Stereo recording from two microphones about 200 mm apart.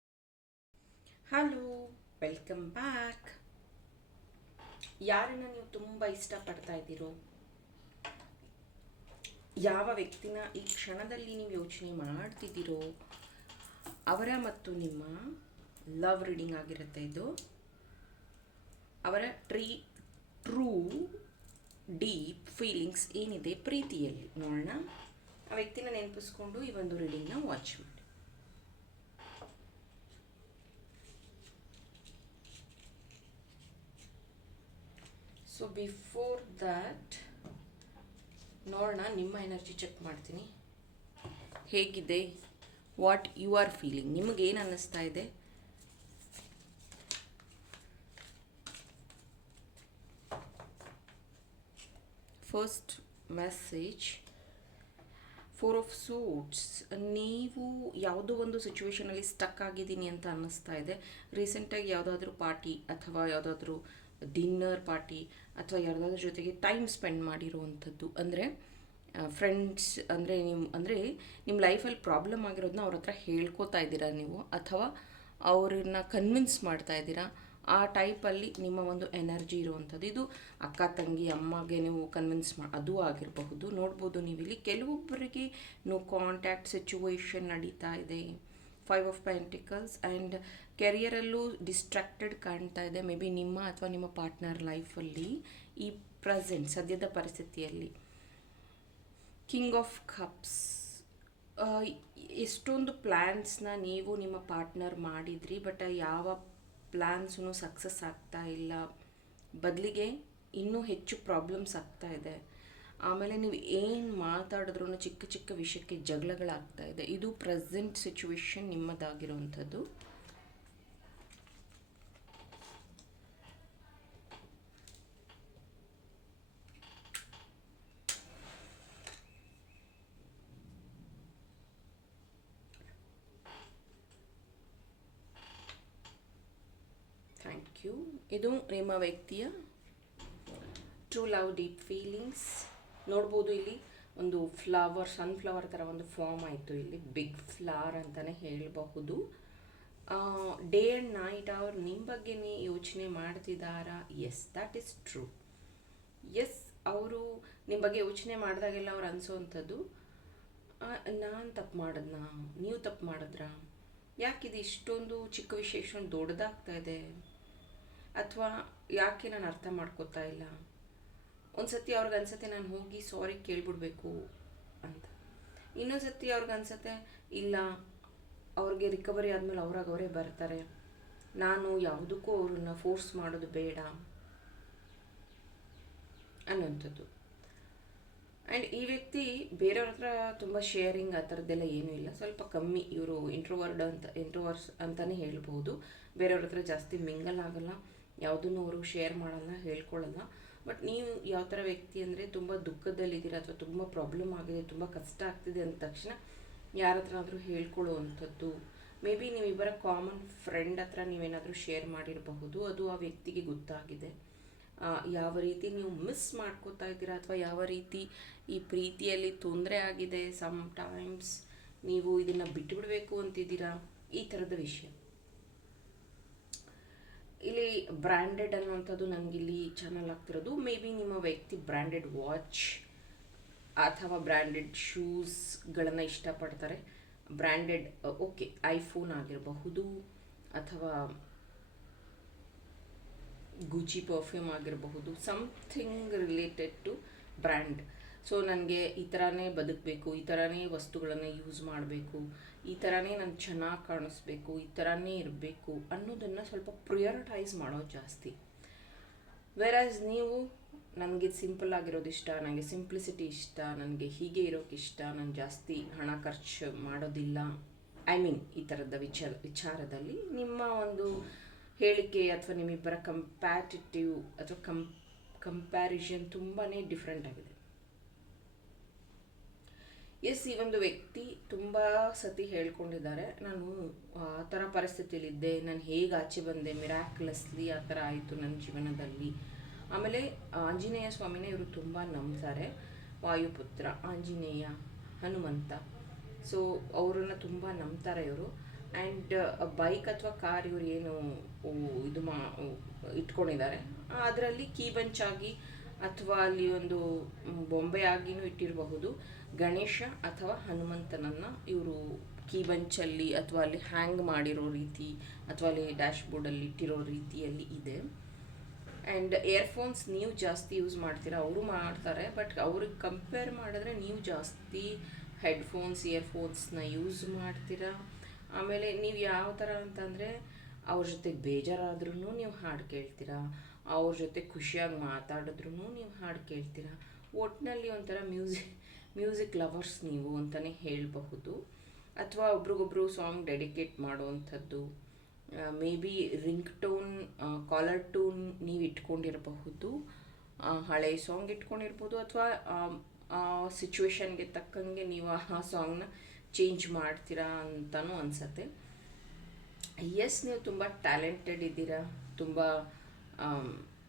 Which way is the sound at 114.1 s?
55° right (ahead or behind).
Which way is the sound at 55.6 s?
60° right (ahead or behind).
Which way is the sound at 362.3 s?
60° right (ahead or behind).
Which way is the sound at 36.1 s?
45° right (ahead or behind).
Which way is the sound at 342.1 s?
60° right (ahead or behind).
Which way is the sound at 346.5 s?
60° right (ahead or behind).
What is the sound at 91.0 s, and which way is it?
Speech, 55° right (ahead or behind).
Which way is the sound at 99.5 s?
55° right (ahead or behind).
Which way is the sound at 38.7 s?
60° right (ahead or behind).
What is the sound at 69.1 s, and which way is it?
Speech, 55° right (ahead or behind).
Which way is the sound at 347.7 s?
55° right (ahead or behind).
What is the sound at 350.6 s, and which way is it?
Speech, 60° right (ahead or behind).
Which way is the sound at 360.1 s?
60° right (ahead or behind).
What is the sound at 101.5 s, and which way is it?
Speech, 55° right (ahead or behind).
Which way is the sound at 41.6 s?
50° right (ahead or behind).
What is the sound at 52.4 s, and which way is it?
Speech, 50° right (ahead or behind).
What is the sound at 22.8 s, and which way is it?
A woman's voice, 45° right (ahead or behind).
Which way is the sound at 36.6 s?
60° right (ahead or behind).